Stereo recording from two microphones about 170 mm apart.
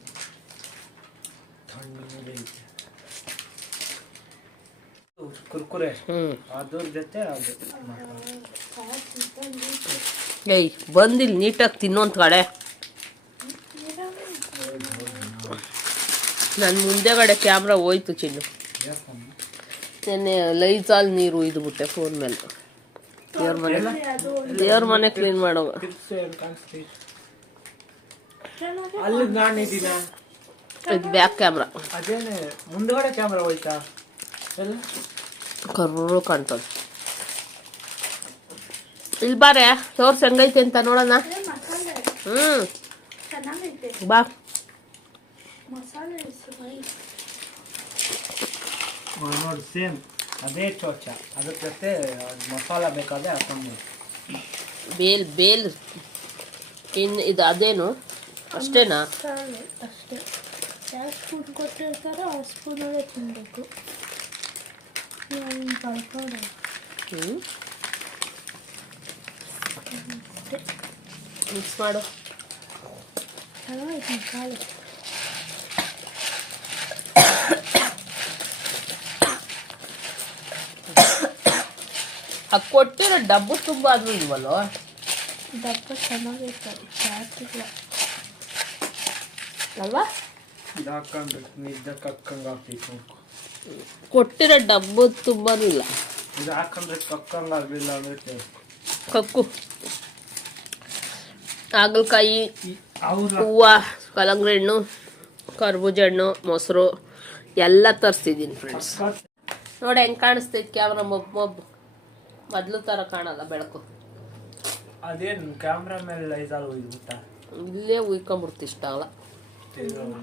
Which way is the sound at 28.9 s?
25° right (ahead or behind).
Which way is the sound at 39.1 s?
10° left (ahead or behind).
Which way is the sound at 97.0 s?
25° left (ahead or behind).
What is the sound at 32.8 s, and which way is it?
Speech, 20° left (ahead or behind).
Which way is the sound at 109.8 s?
15° right (ahead or behind).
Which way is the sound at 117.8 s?
25° right (ahead or behind).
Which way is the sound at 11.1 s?
5° right (ahead or behind).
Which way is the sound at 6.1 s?
50° left (ahead or behind).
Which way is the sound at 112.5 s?
25° right (ahead or behind).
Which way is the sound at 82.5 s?
20° right (ahead or behind).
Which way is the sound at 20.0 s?
15° left (ahead or behind).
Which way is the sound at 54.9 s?
25° right (ahead or behind).